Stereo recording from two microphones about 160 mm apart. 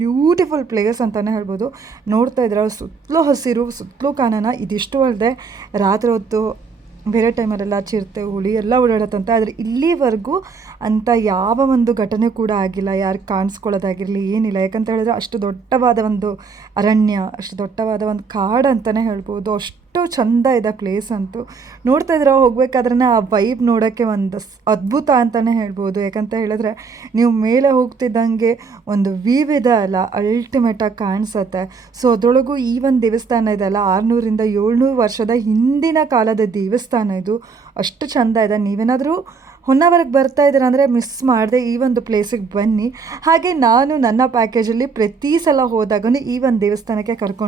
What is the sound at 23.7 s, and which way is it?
Speech, 25° right (ahead or behind).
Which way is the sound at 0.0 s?
25° right (ahead or behind).